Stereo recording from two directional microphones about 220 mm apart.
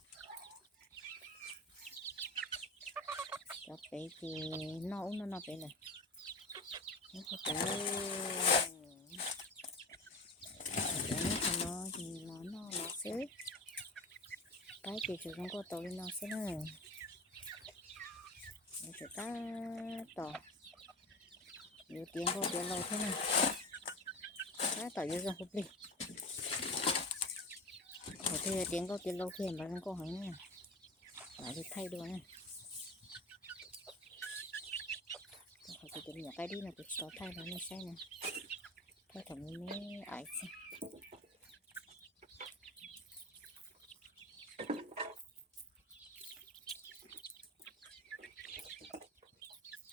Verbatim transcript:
cho bé thì nấu nó nó bé này nó có bé nó thì nó nó nó xứ cái thì chúng không có tàu lên nó xứ nữa chúng ta tàu nhiều tiếng có tiếng lâu thế này ta tàu vô ra hộp đi ở đây tiếng có tiếng lâu kia mà nó có hứng này lại thì thay đồ này thì cái nhà cái đi là cái to thay nó mới sai nè thay thằng mới ấy chứ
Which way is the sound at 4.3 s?
15° right (ahead or behind).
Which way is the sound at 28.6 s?
5° left (ahead or behind).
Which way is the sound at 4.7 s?
5° left (ahead or behind).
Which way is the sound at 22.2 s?
25° left (ahead or behind).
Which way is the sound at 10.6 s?
30° left (ahead or behind).